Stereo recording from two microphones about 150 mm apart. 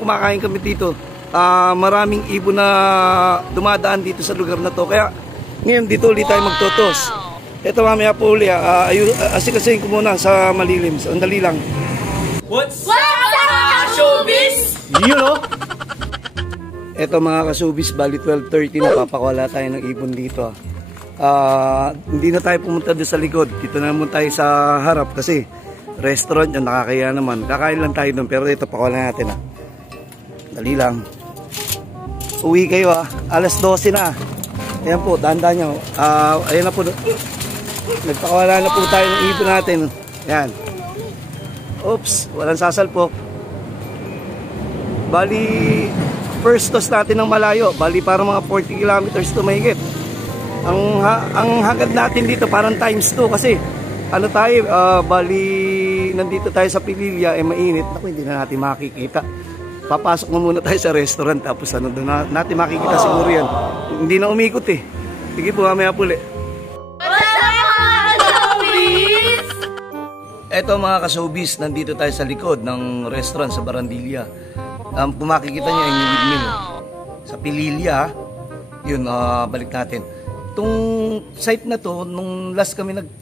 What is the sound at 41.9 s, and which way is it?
Speech, 5° right (ahead or behind).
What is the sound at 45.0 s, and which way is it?
Speech, centre (ahead or behind).